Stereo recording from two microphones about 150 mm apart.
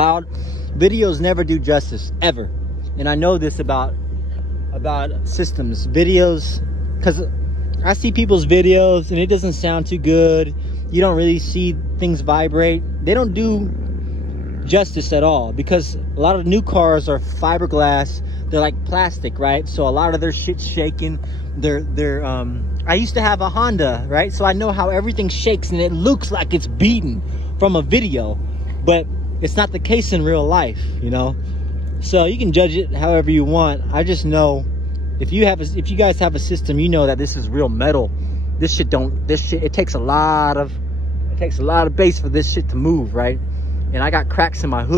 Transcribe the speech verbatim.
loud. Videos never do justice, ever. And I know this about about systems. Videos, because I see people's videos and it doesn't sound too good. You don't really see things vibrate. They don't do justice at all, because a lot of new cars are fiberglass. They're like plastic, right? So a lot of their shit's shaking. They're they're um I used to have a Honda, right? So I know how everything shakes and it looks like it's beaten from a video, but it's not the case in real life, you know? So you can judge it however you want. I just know if you have a, if you guys have a system, you know that this is real metal. This shit don't this shit it takes a lot of it takes a lot of bass for this shit to move, right? And I got cracks in my hood.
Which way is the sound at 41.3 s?
5° right (ahead or behind).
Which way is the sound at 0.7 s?
25° left (ahead or behind).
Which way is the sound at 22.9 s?
20° left (ahead or behind).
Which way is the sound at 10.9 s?
25° left (ahead or behind).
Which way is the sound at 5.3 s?
20° left (ahead or behind).